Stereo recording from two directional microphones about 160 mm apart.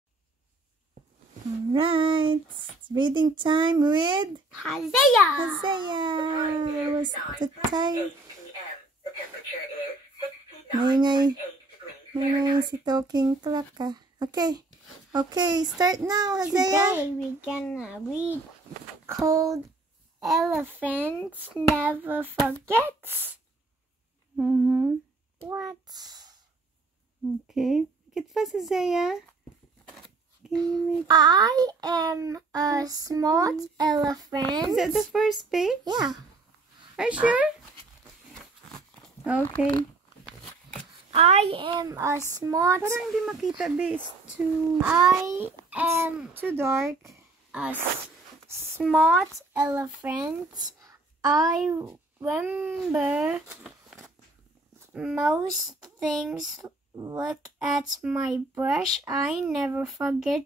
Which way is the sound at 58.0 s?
5° right (ahead or behind).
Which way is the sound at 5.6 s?
30° right (ahead or behind).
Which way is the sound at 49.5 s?
20° right (ahead or behind).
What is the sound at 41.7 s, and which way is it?
Speech, 20° right (ahead or behind).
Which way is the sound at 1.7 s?
35° right (ahead or behind).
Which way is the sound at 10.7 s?
25° right (ahead or behind).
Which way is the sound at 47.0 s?
5° right (ahead or behind).